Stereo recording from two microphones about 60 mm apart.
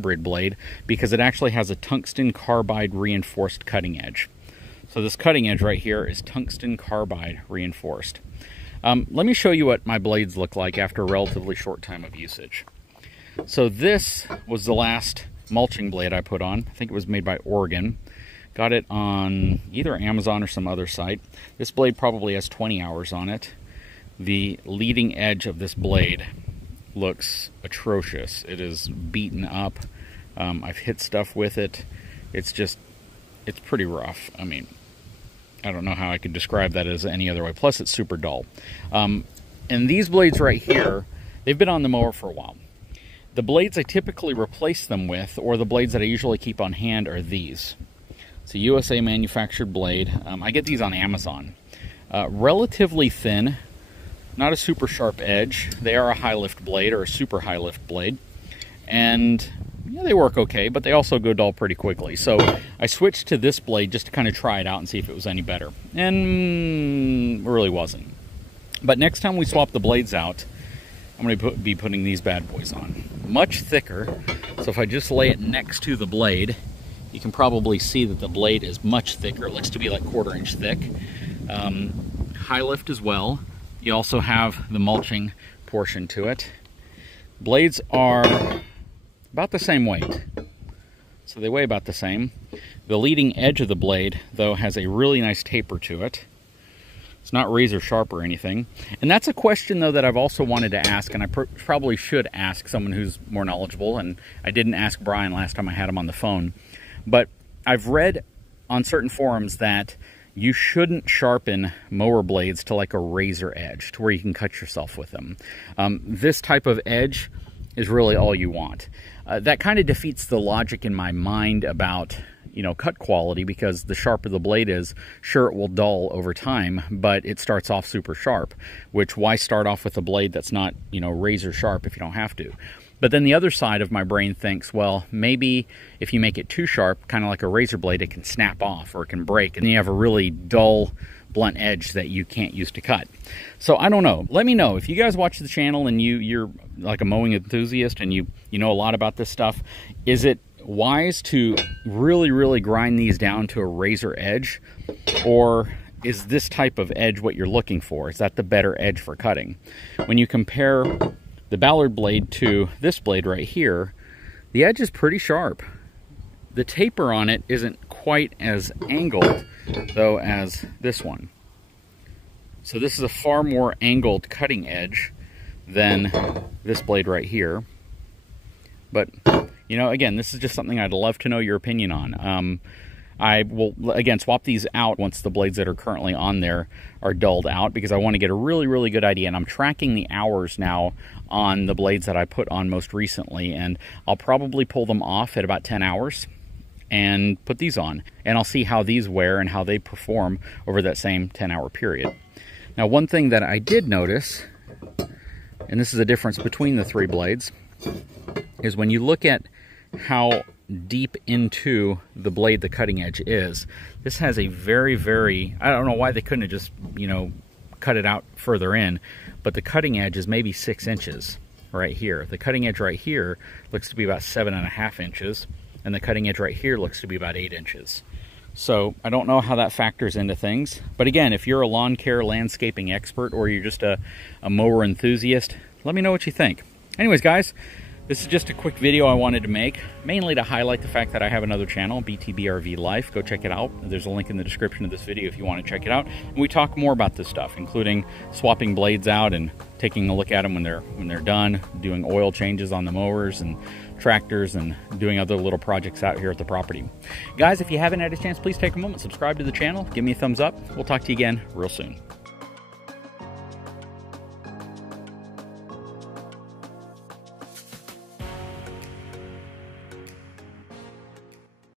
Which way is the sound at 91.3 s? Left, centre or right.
Right.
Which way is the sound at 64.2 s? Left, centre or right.
Right.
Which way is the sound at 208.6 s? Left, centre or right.
Right.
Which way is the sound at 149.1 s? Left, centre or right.
Right.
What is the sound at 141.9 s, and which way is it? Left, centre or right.
Speech, right.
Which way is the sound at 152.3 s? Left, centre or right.
Right.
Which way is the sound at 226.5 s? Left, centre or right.
Right.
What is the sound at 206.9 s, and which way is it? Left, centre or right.
Speech, right.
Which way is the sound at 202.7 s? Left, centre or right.
Right.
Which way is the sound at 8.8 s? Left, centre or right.
Right.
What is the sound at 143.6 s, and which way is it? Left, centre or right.
Speech, right.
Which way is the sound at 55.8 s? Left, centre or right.
Right.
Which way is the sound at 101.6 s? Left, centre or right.
Right.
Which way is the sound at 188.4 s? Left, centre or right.
Right.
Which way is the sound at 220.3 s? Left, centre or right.
Right.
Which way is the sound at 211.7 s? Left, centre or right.
Right.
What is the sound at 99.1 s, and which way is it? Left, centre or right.
Speech, right.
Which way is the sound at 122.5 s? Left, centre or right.
Right.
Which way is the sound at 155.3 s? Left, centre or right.
Right.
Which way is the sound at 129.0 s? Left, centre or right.
Right.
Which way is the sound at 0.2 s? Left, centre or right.
Right.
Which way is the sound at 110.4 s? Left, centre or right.
Right.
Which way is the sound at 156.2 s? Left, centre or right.
Right.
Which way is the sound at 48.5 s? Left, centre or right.
Right.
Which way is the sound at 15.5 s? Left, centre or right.
Right.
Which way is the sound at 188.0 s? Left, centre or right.
Right.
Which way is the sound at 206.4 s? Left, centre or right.
Right.